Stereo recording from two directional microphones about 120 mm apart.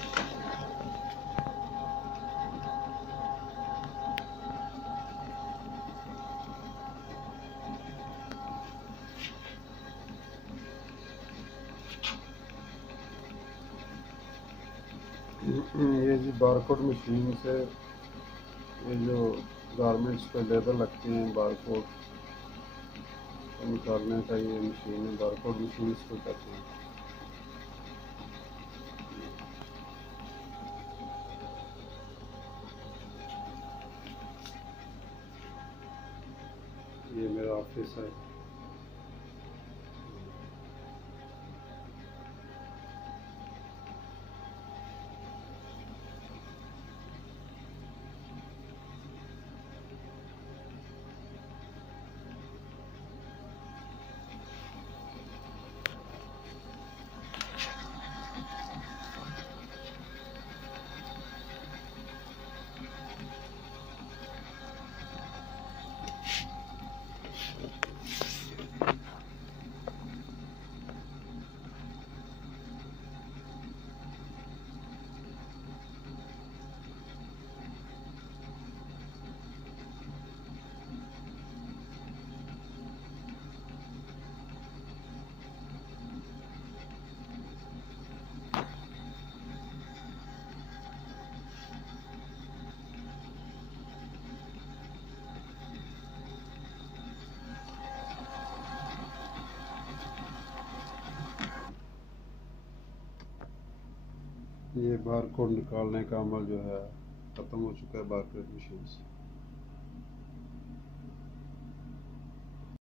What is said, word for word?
ये जी barcode machine से ये जो गारमेंट्स पे लेबल लगते हैं बारकोड तो निकालने का ये मशीन है, बारकोड मशीन इसको कहते हैं। ये मेरा ऑफिस है। ये बारकोड निकालने का अमल जो है ख़त्म हो चुका है बारकोड मशीन से।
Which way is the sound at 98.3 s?
30° right (ahead or behind).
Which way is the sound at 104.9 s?
25° left (ahead or behind).